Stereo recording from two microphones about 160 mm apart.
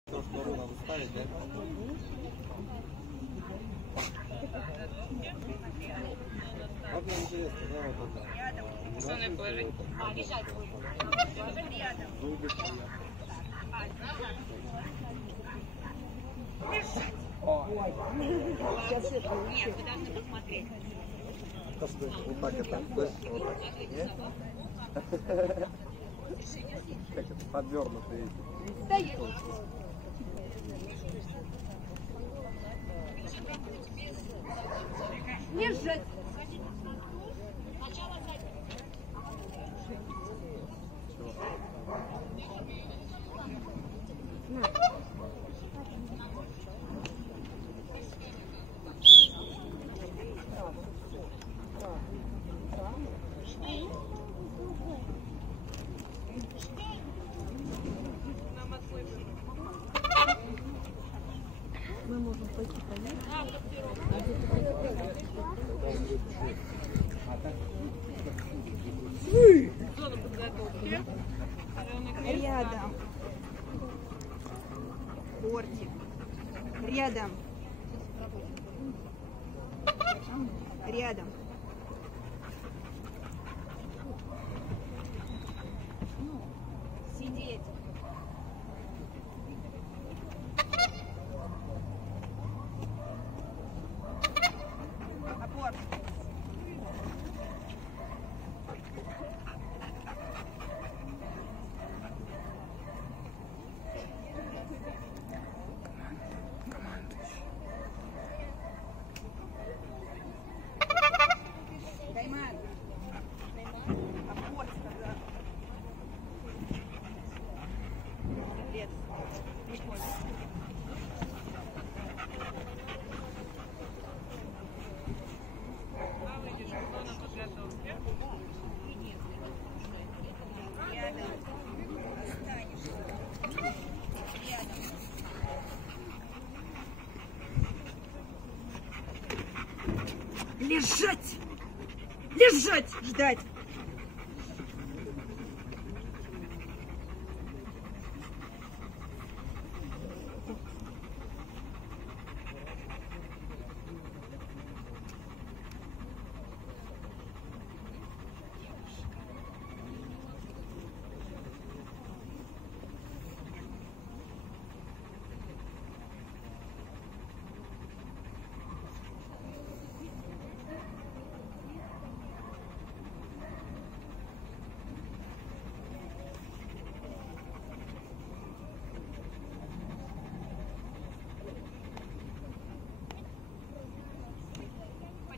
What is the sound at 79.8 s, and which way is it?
Bird, 40° left (ahead or behind).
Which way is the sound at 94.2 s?
70° left (ahead or behind).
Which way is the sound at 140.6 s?
15° left (ahead or behind).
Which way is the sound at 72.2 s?
Centre (ahead or behind).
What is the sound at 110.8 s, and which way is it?
Violin, 20° left (ahead or behind).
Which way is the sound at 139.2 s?
10° left (ahead or behind).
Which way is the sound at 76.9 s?
15° left (ahead or behind).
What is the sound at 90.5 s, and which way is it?
Fowl, 70° left (ahead or behind).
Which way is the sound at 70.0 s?
15° left (ahead or behind).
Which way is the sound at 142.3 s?
15° left (ahead or behind).